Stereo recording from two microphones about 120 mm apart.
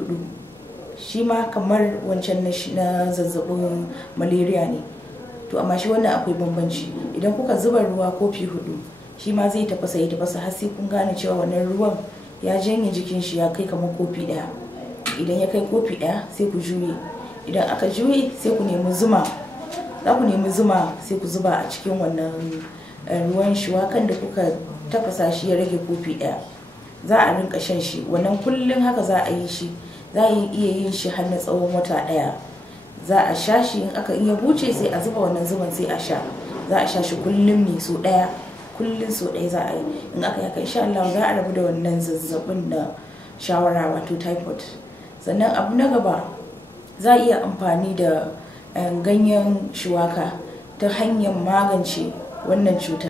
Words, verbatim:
shi ma kamar wancan na zazzabin malaria ne, to amma shi wannan akwai bambanci. Idan kuka zuba ruwa kofi hudu shi ma zai tafasa ya tafasa har sai kun gane cewa wannan ruwan ya janye jikin shi ya kai kamar kofi daya. Idan ya kai kofi daya sai ku juye, idan aka juye sai ku nemi zuma, za ku nemi zuma sai ku zuba a cikin wannan ruwan shuwakan da kuka tafasa shi ya rage kofi daya. Za a rinka shan shi, wannan kullum haka za a yi shi, za a iya yin shi har na tsawon wata daya. Za a sha shi, in aka iya huce sai a zuba wannan zuban sai a sha. Za a sha shi kullum ne so daya, kullum so daya za a yi. In aka yaka insha Allah za a rabu da wannan zazzabin da shawara wato typhoid. Sannan abu na gaba, za a iya amfani da ganyen shuwaka ta hanyar magance wannan cuta.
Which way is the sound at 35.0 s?
25° left (ahead or behind).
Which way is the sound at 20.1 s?
15° left (ahead or behind).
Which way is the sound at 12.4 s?
5° left (ahead or behind).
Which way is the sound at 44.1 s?
5° left (ahead or behind).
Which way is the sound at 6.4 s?
20° left (ahead or behind).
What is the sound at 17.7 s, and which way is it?
Speech, 10° left (ahead or behind).